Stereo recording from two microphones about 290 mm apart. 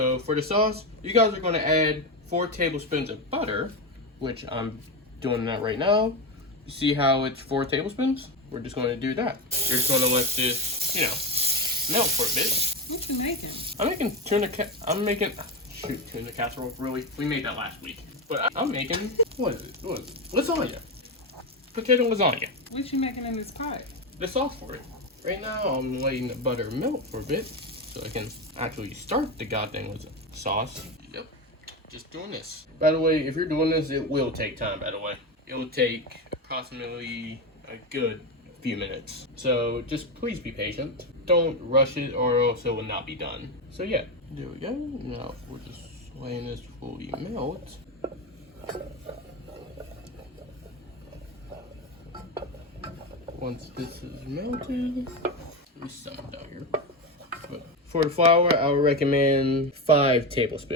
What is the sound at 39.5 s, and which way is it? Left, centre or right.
Speech, right.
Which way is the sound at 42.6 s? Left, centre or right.
Right.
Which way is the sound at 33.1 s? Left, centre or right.
Right.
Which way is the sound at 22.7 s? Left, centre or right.
Left.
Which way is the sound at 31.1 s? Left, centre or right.
Right.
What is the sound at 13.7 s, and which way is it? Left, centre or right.
Speech, right.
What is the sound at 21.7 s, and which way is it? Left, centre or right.
Speech, right.